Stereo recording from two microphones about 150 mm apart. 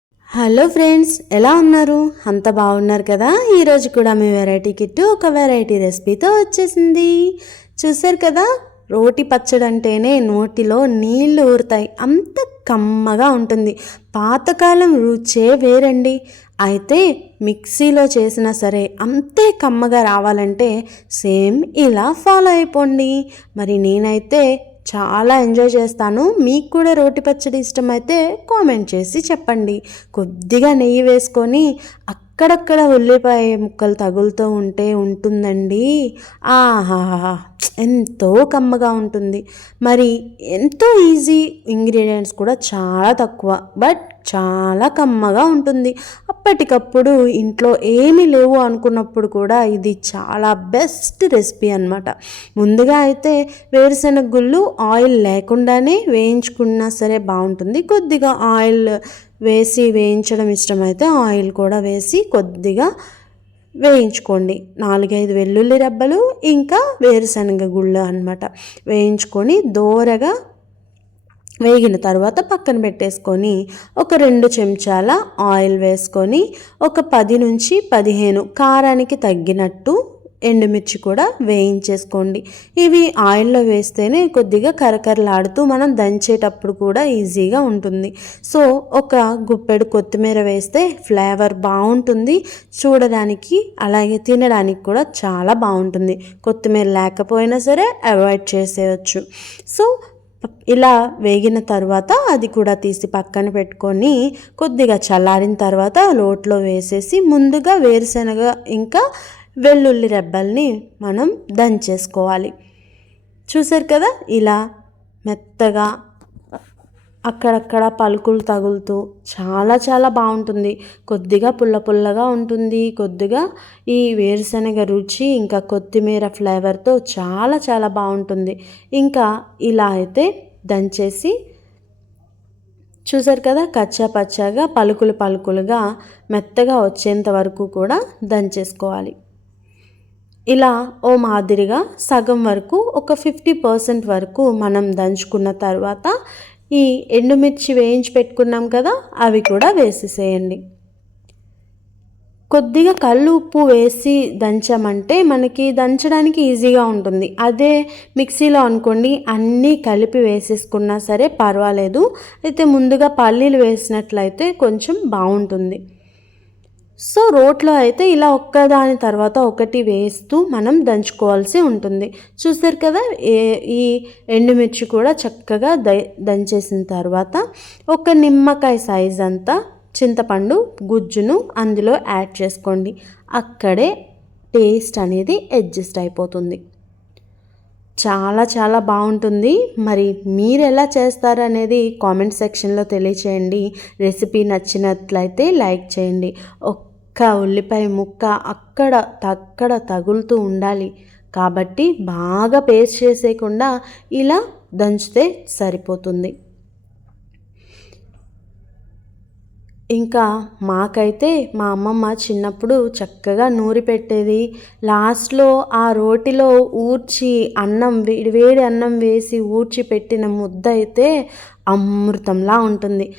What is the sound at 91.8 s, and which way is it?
A woman's voice, 15° left (ahead or behind).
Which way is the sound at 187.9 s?
15° left (ahead or behind).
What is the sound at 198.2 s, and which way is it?
A woman's voice, 15° left (ahead or behind).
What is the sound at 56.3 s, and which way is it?
A woman's voice, 15° left (ahead or behind).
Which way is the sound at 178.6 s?
15° left (ahead or behind).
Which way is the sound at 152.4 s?
10° left (ahead or behind).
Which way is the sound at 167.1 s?
5° left (ahead or behind).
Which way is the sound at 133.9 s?
15° left (ahead or behind).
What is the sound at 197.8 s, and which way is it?
A woman's voice, centre (ahead or behind).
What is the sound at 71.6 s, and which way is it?
A woman's voice, 30° left (ahead or behind).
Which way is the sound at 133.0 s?
10° left (ahead or behind).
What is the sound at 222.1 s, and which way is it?
A woman's voice, 15° left (ahead or behind).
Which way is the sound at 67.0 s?
20° left (ahead or behind).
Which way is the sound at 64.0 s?
20° left (ahead or behind).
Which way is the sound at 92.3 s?
25° left (ahead or behind).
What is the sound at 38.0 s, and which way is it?
A woman's voice, 35° left (ahead or behind).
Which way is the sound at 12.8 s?
15° left (ahead or behind).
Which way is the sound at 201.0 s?
5° left (ahead or behind).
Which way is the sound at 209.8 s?
10° left (ahead or behind).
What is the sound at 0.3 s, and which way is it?
A woman's voice, 30° left (ahead or behind).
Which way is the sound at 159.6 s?
15° left (ahead or behind).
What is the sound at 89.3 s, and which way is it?
A woman's voice, 25° left (ahead or behind).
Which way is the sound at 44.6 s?
25° left (ahead or behind).